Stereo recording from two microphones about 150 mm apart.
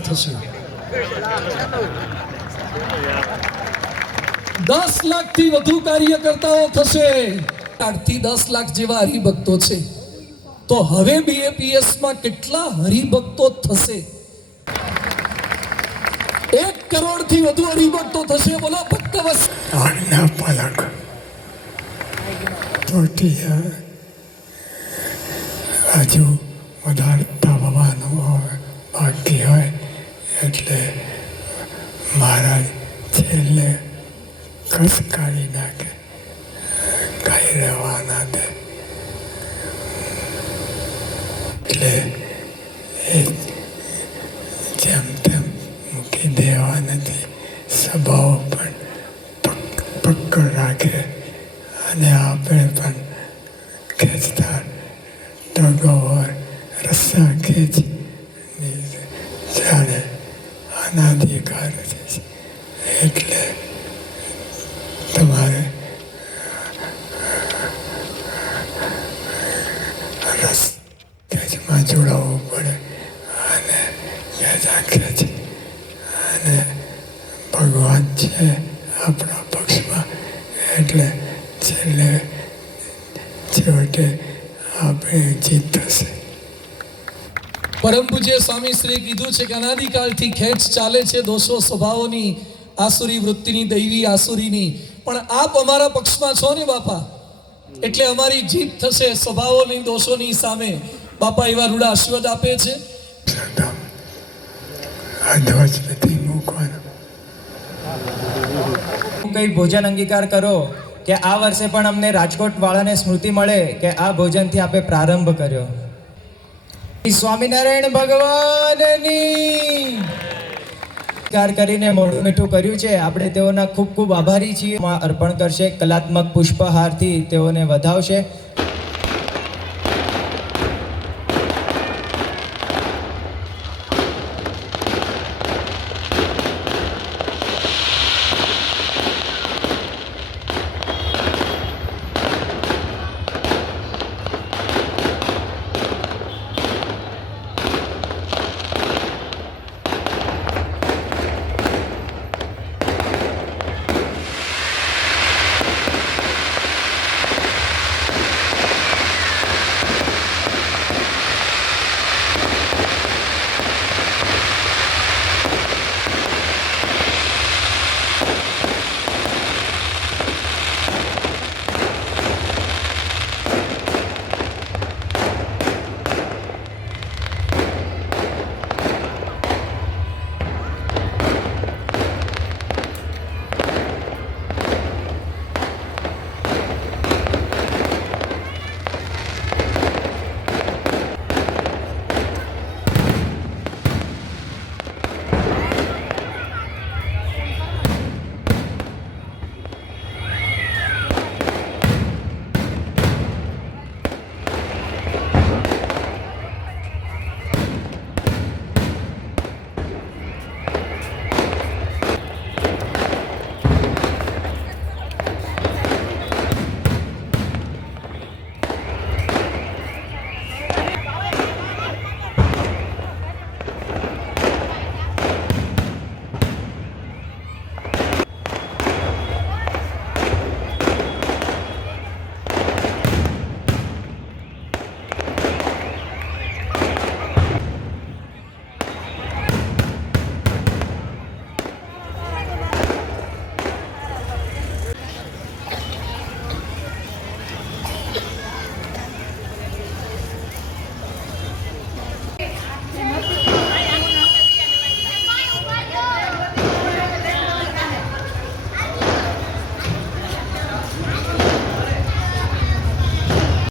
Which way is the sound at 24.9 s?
30° left (ahead or behind).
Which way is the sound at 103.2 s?
5° left (ahead or behind).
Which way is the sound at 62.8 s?
30° left (ahead or behind).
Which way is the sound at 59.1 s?
30° left (ahead or behind).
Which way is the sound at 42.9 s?
30° left (ahead or behind).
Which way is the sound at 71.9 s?
35° left (ahead or behind).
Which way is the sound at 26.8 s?
35° left (ahead or behind).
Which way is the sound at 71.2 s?
30° left (ahead or behind).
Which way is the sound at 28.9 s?
35° left (ahead or behind).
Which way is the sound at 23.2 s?
30° left (ahead or behind).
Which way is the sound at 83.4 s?
30° left (ahead or behind).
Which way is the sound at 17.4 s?
30° left (ahead or behind).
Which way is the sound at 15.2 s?
90° left.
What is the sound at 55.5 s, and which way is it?
Speech, 35° left (ahead or behind).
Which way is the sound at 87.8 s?
30° left (ahead or behind).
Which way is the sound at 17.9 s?
35° left (ahead or behind).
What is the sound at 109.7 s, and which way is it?
A man's voice, 30° left (ahead or behind).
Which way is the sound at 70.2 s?
30° left (ahead or behind).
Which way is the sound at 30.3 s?
35° left (ahead or behind).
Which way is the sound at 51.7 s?
35° left (ahead or behind).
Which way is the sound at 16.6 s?
30° left (ahead or behind).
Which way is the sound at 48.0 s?
30° left (ahead or behind).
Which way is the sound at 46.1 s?
35° left (ahead or behind).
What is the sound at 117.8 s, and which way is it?
A man's voice, 25° left (ahead or behind).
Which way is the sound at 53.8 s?
35° left (ahead or behind).